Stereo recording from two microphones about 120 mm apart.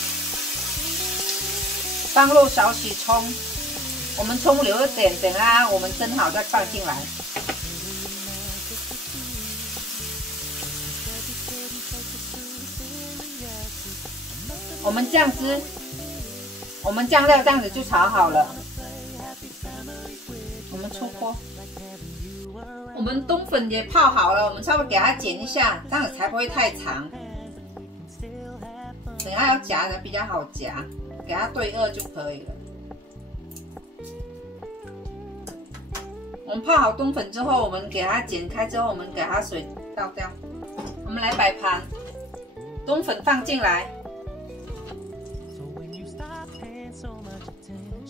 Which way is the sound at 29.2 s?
50° right (ahead or behind).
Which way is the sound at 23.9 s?
55° right (ahead or behind).